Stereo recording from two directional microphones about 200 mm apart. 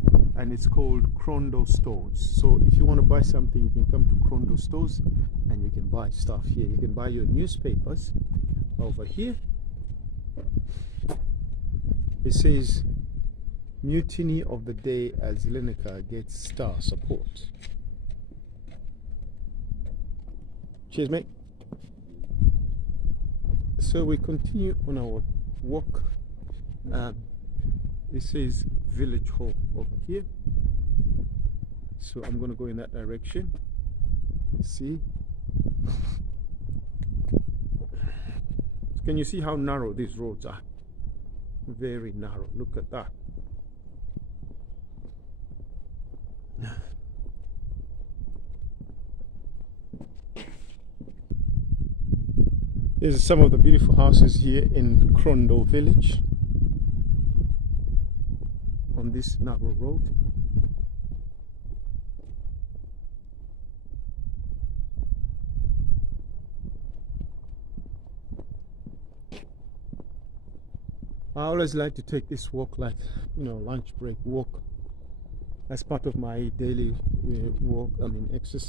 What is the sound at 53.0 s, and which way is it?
Speech, 35° right (ahead or behind).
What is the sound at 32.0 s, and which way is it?
Speech, 5° right (ahead or behind).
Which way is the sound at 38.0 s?
10° right (ahead or behind).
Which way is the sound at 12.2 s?
20° right (ahead or behind).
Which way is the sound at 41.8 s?
10° right (ahead or behind).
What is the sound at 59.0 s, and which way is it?
Speech, 15° right (ahead or behind).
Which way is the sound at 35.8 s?
15° right (ahead or behind).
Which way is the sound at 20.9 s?
20° right (ahead or behind).